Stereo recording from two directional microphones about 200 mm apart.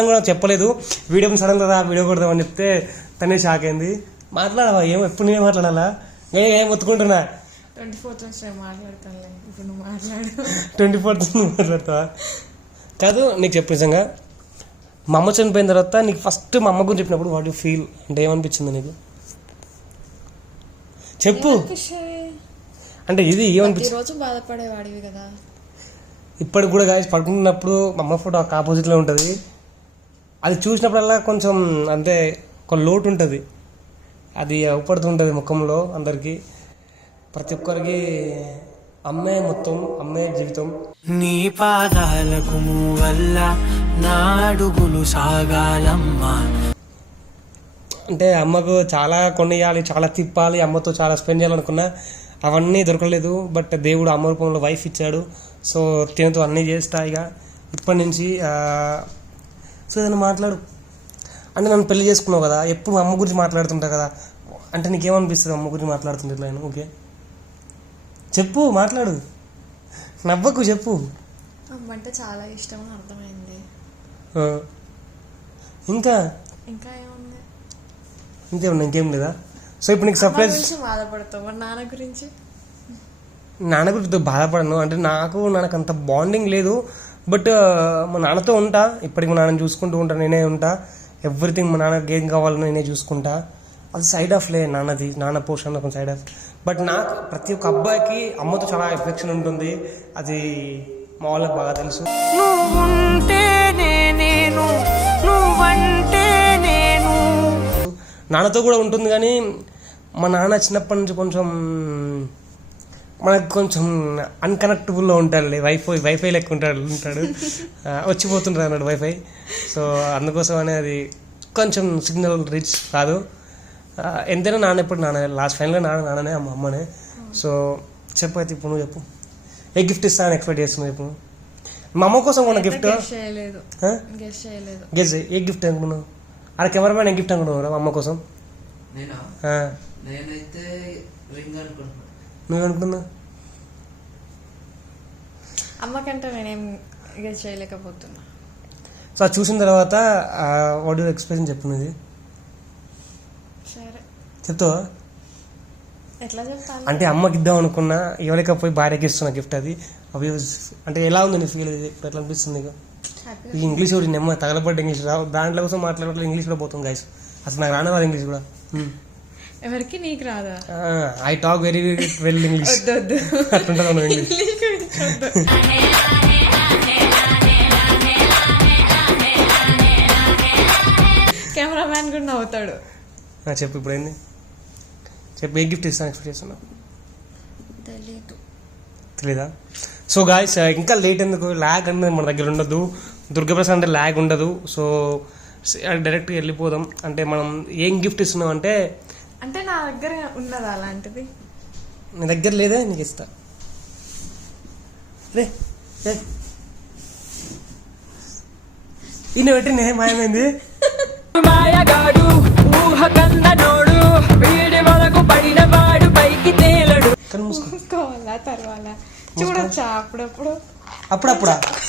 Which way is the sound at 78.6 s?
15° right (ahead or behind).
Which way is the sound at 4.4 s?
30° right (ahead or behind).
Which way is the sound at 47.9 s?
30° right (ahead or behind).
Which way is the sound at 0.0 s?
5° right (ahead or behind).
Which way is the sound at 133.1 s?
Centre (ahead or behind).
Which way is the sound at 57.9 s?
25° right (ahead or behind).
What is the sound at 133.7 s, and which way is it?
Speech, 15° right (ahead or behind).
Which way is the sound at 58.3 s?
15° right (ahead or behind).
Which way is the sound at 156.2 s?
10° right (ahead or behind).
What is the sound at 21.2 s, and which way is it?
Speech, 35° right (ahead or behind).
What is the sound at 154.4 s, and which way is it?
Speech, 15° right (ahead or behind).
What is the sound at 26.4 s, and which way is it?
A man's voice, 15° right (ahead or behind).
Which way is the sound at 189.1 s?
15° right (ahead or behind).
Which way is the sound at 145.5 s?
10° right (ahead or behind).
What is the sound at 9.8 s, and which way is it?
Speech, 15° right (ahead or behind).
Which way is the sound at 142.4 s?
20° right (ahead or behind).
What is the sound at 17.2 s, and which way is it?
Speech, 35° right (ahead or behind).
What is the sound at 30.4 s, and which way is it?
A man's voice, 15° right (ahead or behind).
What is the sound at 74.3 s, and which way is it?
Speech, 20° right (ahead or behind).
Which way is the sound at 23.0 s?
10° right (ahead or behind).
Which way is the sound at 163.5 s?
15° right (ahead or behind).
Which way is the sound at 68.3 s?
20° right (ahead or behind).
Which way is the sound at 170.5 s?
20° right (ahead or behind).